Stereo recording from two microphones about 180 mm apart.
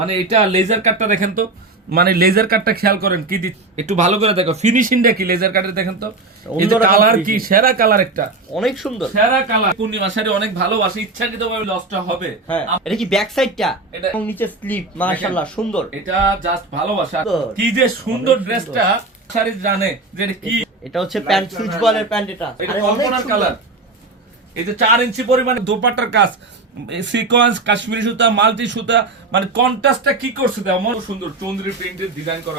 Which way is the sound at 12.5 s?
Centre (ahead or behind).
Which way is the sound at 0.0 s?
35° right (ahead or behind).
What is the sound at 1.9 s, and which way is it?
A man's voice, 60° right (ahead or behind).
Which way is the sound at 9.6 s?
90° right.